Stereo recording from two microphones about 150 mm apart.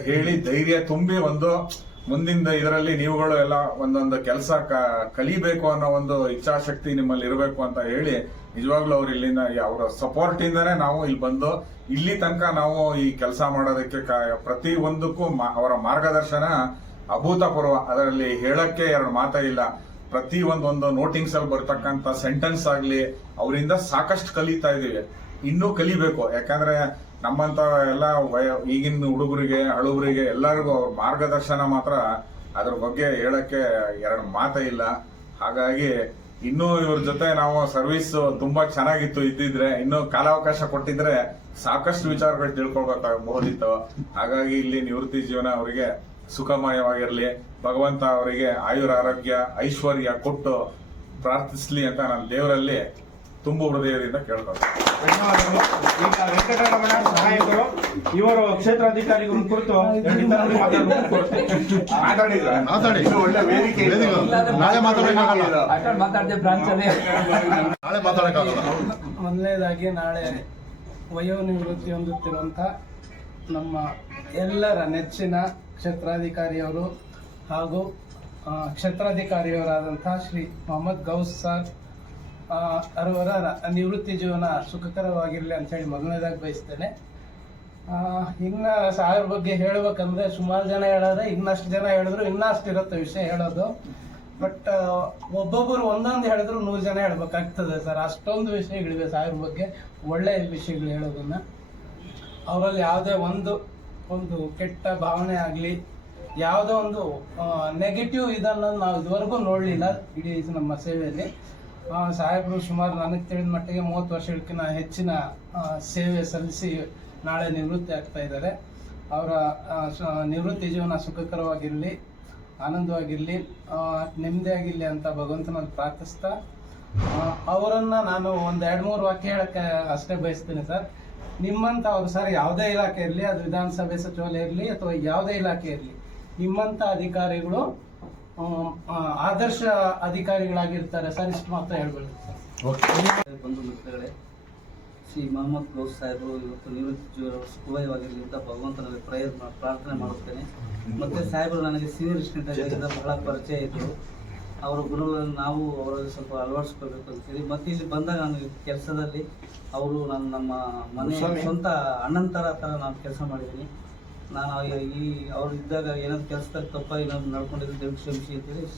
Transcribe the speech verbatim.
ಹೇಳಿ ಧೈರ್ಯ ತುಂಬಿ ಒಂದು ಮುಂದಿನ ಇದರಲ್ಲಿ ನೀವುಗಳು ಎಲ್ಲ ಒಂದೊಂದು ಕೆಲಸ ಕಲಿಬೇಕು ಅನ್ನೋ ಒಂದು ಇಚ್ಛಾಶಕ್ತಿ ನಿಮ್ಮಲ್ಲಿ ಇರಬೇಕು ಅಂತ ಹೇಳಿ ನಿಜವಾಗ್ಲೂ ಅವ್ರು ಇಲ್ಲಿಂದ ಅವರ ಸಪೋರ್ಟ್ ಇಂದಾನೆ ನಾವು ಇಲ್ಲಿ ಬಂದು ಇಲ್ಲಿ ತನಕ ನಾವು ಈ ಕೆಲಸ ಮಾಡೋದಕ್ಕೆ ಪ್ರತಿ ಒಂದಕ್ಕೂ ಅವರ ಮಾರ್ಗದರ್ಶನ ಅಭೂತಪೂರ್ವ. ಅದರಲ್ಲಿ ಹೇಳಕ್ಕೆ ಎರಡು ಮಾತ ಇಲ್ಲ. ಪ್ರತಿ ಒಂದೊಂದು ನೋಟಿಂಗ್ಸ್ ಅಲ್ಲಿ ಬರ್ತಕ್ಕಂಥ ಸೆಂಟೆನ್ಸ್ ಆಗ್ಲಿ ಅವರಿಂದ ಸಾಕಷ್ಟು ಕಲಿತಾ ಇದೀವಿ, ಇನ್ನೂ ಕಲಿಬೇಕು. ಯಾಕಂದ್ರೆ ನಮ್ಮಂತ ಎಲ್ಲ ಈಗಿನ ಹುಡುಗರಿಗೆ ಹಳುಬರಿಗೆ ಎಲ್ಲರಿಗೂ ಅವ್ರ ಮಾರ್ಗದರ್ಶನ ಮಾತ್ರ ಅದ್ರ ಬಗ್ಗೆ ಹೇಳಕ್ಕೆ ಎರಡು ಮಾತ ಇಲ್ಲ. ಹಾಗಾಗಿ ಇನ್ನೂ ಇವ್ರ ಜೊತೆ ನಾವು ಸರ್ವಿಸ್ ತುಂಬಾ ಚೆನ್ನಾಗಿತ್ತು. ಇದ್ದಿದ್ರೆ ಇನ್ನೂ ಕಾಲಾವಕಾಶ ಕೊಟ್ಟಿದ್ರೆ ಸಾಕಷ್ಟು ವಿಚಾರಗಳು ತಿಳ್ಕೊಳ್ಬೇಕಾಗಬಹುದಿತ್ತು. ಹಾಗಾಗಿ ಇಲ್ಲಿ ನಿವೃತ್ತಿ ಜೀವನ ಅವರಿಗೆ ಸುಖಮಯವಾಗಿರ್ಲಿ, ಭಗವಂತ ಅವರಿಗೆ ಆಯುರ ಆರೋಗ್ಯ ಐಶ್ವರ್ಯ ಕೊಟ್ಟು ಪ್ರಾರ್ಥಿಸ್ಲಿ ಅಂತ ನಾನು ದೇವರಲ್ಲಿ ತುಂಬು ಹೃದಯದಿಂದ ಕೇಳ್ಕೊಳ್ತೀನಿ. ಈಗ ವೆಂಕಟರಮಣ ಸಹಾಯಕರು ಇವರು ಕ್ಷೇತ್ರಾಧಿಕಾರಿಗಳ ಕುರಿತು ಮಾತಾಡಿದ್ರೆ ಒಳ್ಳೆ ವೇದಿಕೆ ನಾಳೆ ಮಾತಾಡೋಕ್ಕಾಗಲ್ಲ ನಾಳೆ ಮಾತಾಡೋಕ್ಕಾಗಲ್ಲ ಮೊದಲನೇದಾಗಿ ನಾಳೆ ವಯೋನಿವೃತ್ತಿ ಹೊಂದುತ್ತಿರುವಂತ ನಮ್ಮ ಎಲ್ಲರ ನೆಚ್ಚಿನ ಕ್ಷೇತ್ರಾಧಿಕಾರಿಯವರು ಹಾಗೂ ಕ್ಷೇತ್ರಾಧಿಕಾರಿಯವರಾದಂತಹ ಶ್ರೀ ಮೊಹಮ್ಮದ್ ಗೌಸ್ ಸರ್ ಅವರ ನಿವೃತ್ತಿ ಜೀವನ ಸುಖಕರವಾಗಿರಲಿ ಅಂತೇಳಿ ಮೊದಲನೇದಾಗಿ ಬಯಸ್ತೇನೆ. ಇನ್ನು ಸಾವಿರ ಬಗ್ಗೆ ಹೇಳಬೇಕಂದ್ರೆ ಸುಮಾರು ಜನ ಹೇಳೋದ್ರೆ ಇನ್ನಷ್ಟು ಜನ ಹೇಳಿದ್ರು ಇನ್ನಷ್ಟು ಇರುತ್ತೆ ವಿಷಯ ಹೇಳೋದು. ಬಟ್ ಒಬ್ಬೊಬ್ಬರು ಒಂದೊಂದು ಹೇಳಿದ್ರು ನೂರು ಜನ ಹೇಳ್ಬೇಕಾಗ್ತದೆ ಸರ್. ಅಷ್ಟೊಂದು ವಿಷಯಗಳಿವೆ ಸಾವಿರ ಬಗ್ಗೆ, ಒಳ್ಳೆಯ ವಿಷಯಗಳು ಹೇಳೋದನ್ನ. ಅವರಲ್ಲಿ ಯಾವುದೇ ಒಂದು ಒಂದು ಕೆಟ್ಟ ಭಾವನೆ ಆಗಲಿ, ಯಾವುದೋ ಒಂದು ನೆಗೆಟಿವ್ ಇದನ್ನು ನಾವು ಇದುವರೆಗೂ ನೋಡಲಿಲ್ಲ ಇಡೀ ನಮ್ಮ ಸೇವೆಯಲ್ಲಿ. ಸಾಹೇಬರು ಸುಮಾರು ನನಗೆ ತಿಳಿದ ಮಟ್ಟಿಗೆ ಮೂವತ್ತು ವರ್ಷಗಳಕ್ಕಿಂತ ಹೆಚ್ಚಿನ ಸೇವೆ ಸಲ್ಲಿಸಿ ನಾಳೆ ನಿವೃತ್ತಿ ಆಗ್ತಾ ಇದ್ದಾರೆ. ಅವರ ನಿವೃತ್ತಿ ಜೀವನ ಸುಖಕರವಾಗಿರಲಿ, ಆನಂದವಾಗಿರಲಿ, ನೆಮ್ಮದಿಯಾಗಿರಲಿ ಅಂತ ಭಗವಂತನಲ್ಲಿ ಪ್ರಾರ್ಥಿಸ್ತಾ ಅವರನ್ನು ನಾನು ಒಂದು ಎರಡು ಮೂರು ವಾಕ್ಯ ಹೇಳಕ್ಕೆ ಅಷ್ಟೇ ಬಯಸ್ತೀನಿ ಸರ್. ನಿಮ್ಮಂತ ಅವರು ಸರ್ ಯಾವುದೇ ಇಲಾಖೆ ಇರಲಿ, ಅದು ವಿಧಾನಸಭೆ ಸಚಿವಾಲಯ ಇರಲಿ ಅಥವಾ ಯಾವುದೇ ಇಲಾಖೆ ಇರಲಿ, ನಿಮ್ಮಂತ ಅಧಿಕಾರಿಗಳು ಆದರ್ಶ ಅಧಿಕಾರಿಗಳಾಗಿರ್ತಾರೆ ಸರ್. ಇಷ್ಟು ಮಾತ್ರ ಹೇಳ್ಬೋದು ಸರ್. ಬಂಧು ಮಿತ್ರಗಳೇ, ಶ್ರೀ ಮೊಹಮ್ಮದ್ ಗೌಸ್ ಸಾಹೇಬರು ಇವತ್ತು ನಿವೃತ್ತಿ ಜೀವನ ಸುಖಮಯವಾಗಿರಲಿ ಅಂತ ಭಗವಂತನಲ್ಲಿ ಪ್ರಯತ್ನ ಪ್ರಾರ್ಥನೆ ಮಾಡುತ್ತೇನೆ. ಮತ್ತೆ ಸಾಹೇಬರು ನನಗೆ ಸೀನಿಯರ್ ಸ್ಟೂಡೆಂಟ್ ಬಹಳ ಪರಿಚಯ ಇದ್ದರು. ಅವರ ಗುಣಗಳನ್ನು ನಾವು ಅವರಲ್ಲಿ ಸ್ವಲ್ಪ ಅಳವಡಿಸ್ಕೋಬೇಕು ಅಂತೇಳಿ ಮತ್ತೆ ಇಲ್ಲಿ ಬಂದಾಗ ನನಗೆ ಕೆಲಸದಲ್ಲಿ ಅವರು ನಾನು ನಮ್ಮ ಮನೆ ಸ್ವಂತ ಅಣ್ಣನ ಥರ ಥರ ನಾನು ಕೆಲಸ ಮಾಡಿದ್ದೀನಿ. ನಾನು ಈ ಅವ್ರು ಇದ್ದಾಗ ಏನಾದ್ರು ಕೆಲಸದಾಗ ತಪ್ಪ ಏನಾದ್ರು ನಡ್ಕೊಂಡಿದ್ದು ಕ್ಷಮಿಸಿ ಅಂತೇಳಿ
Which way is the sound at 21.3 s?
25° right (ahead or behind).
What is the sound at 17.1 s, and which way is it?
A man's voice, 15° right (ahead or behind).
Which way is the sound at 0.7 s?
20° right (ahead or behind).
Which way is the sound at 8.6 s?
20° right (ahead or behind).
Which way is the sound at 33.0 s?
20° right (ahead or behind).